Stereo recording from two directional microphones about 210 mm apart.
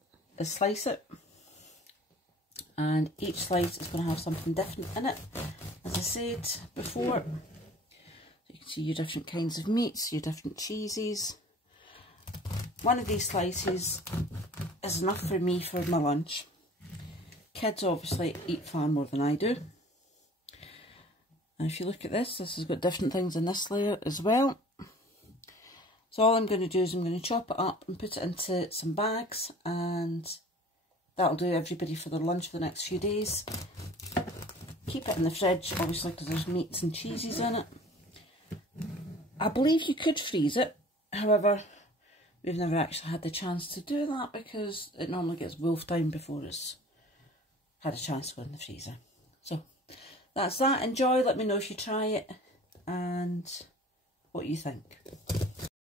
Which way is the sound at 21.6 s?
30° left (ahead or behind).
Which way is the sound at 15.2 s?
30° left (ahead or behind).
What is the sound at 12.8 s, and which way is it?
Speech, 35° left (ahead or behind).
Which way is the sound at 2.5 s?
30° left (ahead or behind).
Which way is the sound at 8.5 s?
25° left (ahead or behind).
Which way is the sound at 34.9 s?
30° left (ahead or behind).